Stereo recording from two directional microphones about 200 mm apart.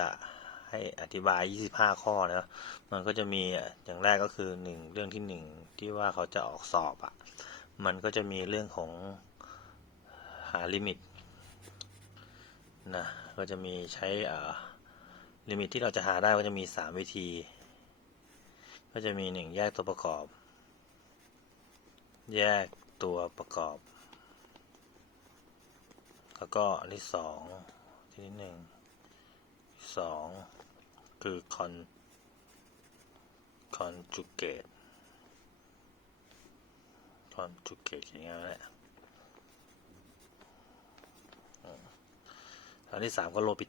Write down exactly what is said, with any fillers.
ให้อธิบายยี่สิบห้าข้อนะมันก็จะมีอย่างแรกก็คือหนึ่งเรื่องที่หนึ่งที่ว่าเขาจะออกสอบอ่ะมันก็จะมีเรื่องของหาลิมิตนะก็จะมีใช้อ่าลิมิตที่เราจะหาได้ก็จะมีสามวิธีก็จะมีหนึ่งแยกตัวประกอบแยกตัวประกอบแล้วก็อันที่สองที่หนึ่งสองคือ con conjugate conjugate อย่างเงี้ยแหละอันที่สามก็โลปิ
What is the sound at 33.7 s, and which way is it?
Speech, 25° left (ahead or behind).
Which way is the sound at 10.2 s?
25° left (ahead or behind).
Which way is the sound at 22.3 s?
25° left (ahead or behind).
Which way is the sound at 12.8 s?
25° left (ahead or behind).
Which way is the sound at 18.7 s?
25° left (ahead or behind).